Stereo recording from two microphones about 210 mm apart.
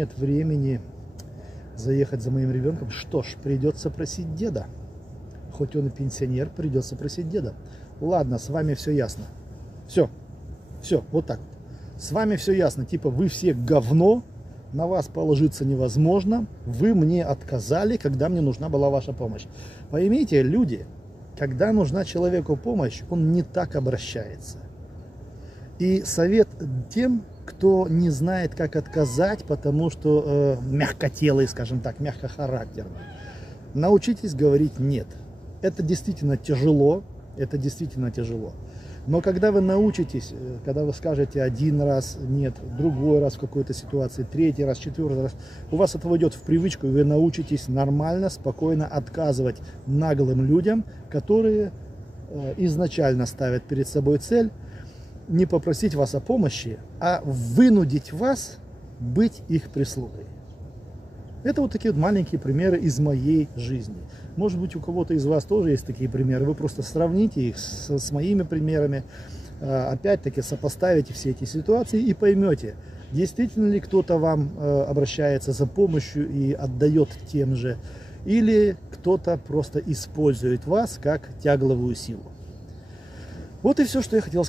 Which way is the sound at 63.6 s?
Centre (ahead or behind).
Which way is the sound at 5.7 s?
5° left (ahead or behind).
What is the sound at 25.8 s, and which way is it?
Speech, 5° right (ahead or behind).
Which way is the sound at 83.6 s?
Centre (ahead or behind).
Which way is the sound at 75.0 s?
Centre (ahead or behind).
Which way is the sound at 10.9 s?
Centre (ahead or behind).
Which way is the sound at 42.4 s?
5° left (ahead or behind).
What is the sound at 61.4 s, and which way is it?
A man's voice, centre (ahead or behind).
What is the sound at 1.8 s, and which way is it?
Speech, centre (ahead or behind).